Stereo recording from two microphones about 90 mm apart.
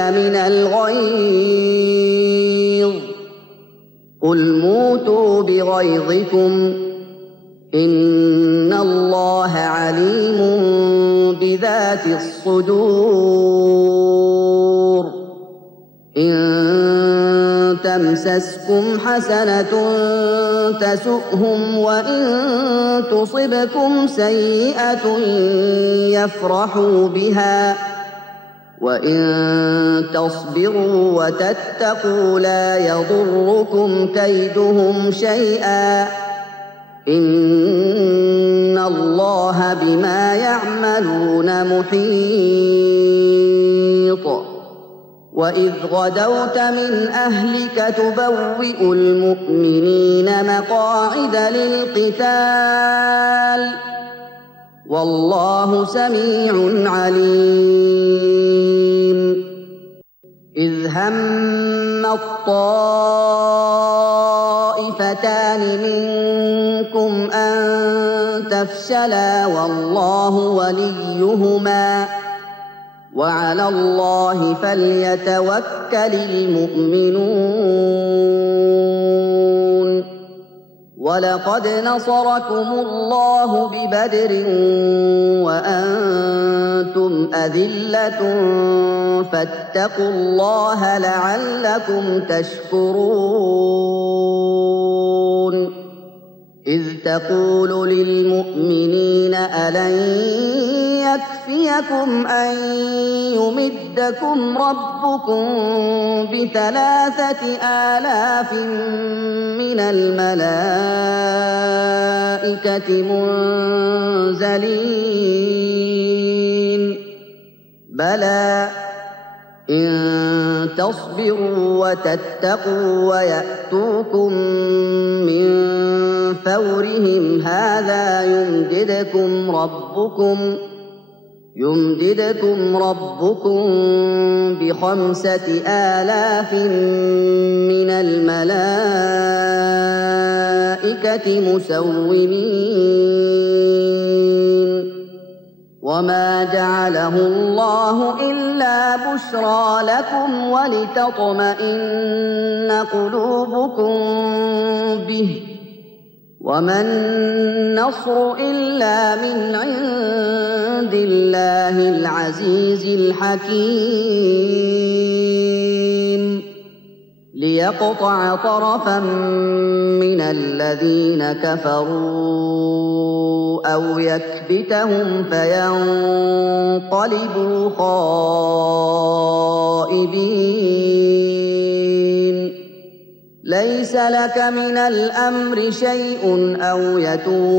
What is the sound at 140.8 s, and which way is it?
Mantra, 40° left (ahead or behind).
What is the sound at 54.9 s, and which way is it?
Mantra, 50° left (ahead or behind).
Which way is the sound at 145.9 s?
50° left (ahead or behind).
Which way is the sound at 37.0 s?
40° left (ahead or behind).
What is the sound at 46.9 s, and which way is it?
Mantra, 45° left (ahead or behind).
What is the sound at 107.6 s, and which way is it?
Mantra, 55° left (ahead or behind).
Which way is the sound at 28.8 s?
45° left (ahead or behind).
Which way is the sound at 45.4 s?
45° left (ahead or behind).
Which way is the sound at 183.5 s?
45° left (ahead or behind).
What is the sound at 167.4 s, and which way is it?
Mantra, 50° left (ahead or behind).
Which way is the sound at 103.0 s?
50° left (ahead or behind).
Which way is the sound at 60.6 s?
40° left (ahead or behind).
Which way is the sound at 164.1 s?
40° left (ahead or behind).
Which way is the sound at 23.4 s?
45° left (ahead or behind).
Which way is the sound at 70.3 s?
45° left (ahead or behind).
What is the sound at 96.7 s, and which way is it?
Mantra, 40° left (ahead or behind).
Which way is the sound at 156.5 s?
40° left (ahead or behind).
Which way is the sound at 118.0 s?
40° left (ahead or behind).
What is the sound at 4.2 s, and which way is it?
Mantra, 40° left (ahead or behind).